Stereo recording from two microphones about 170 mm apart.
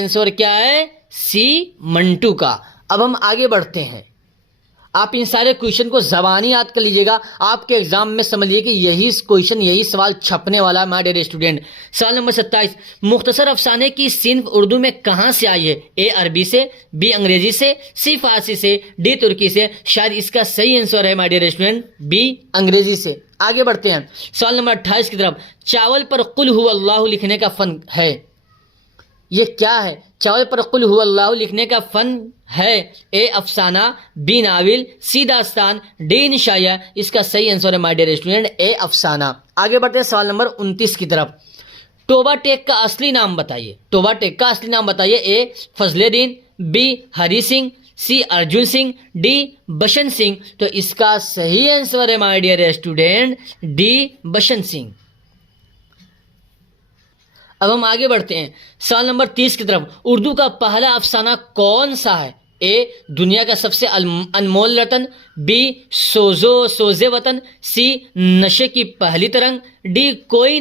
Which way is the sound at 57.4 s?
25° right (ahead or behind).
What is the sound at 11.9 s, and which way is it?
Speech, 50° right (ahead or behind).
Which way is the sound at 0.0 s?
30° right (ahead or behind).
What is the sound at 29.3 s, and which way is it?
Speech, 20° right (ahead or behind).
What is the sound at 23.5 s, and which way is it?
A woman's voice, 20° right (ahead or behind).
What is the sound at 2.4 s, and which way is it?
Speech, 20° right (ahead or behind).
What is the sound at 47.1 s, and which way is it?
Speech, 35° right (ahead or behind).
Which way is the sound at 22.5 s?
25° right (ahead or behind).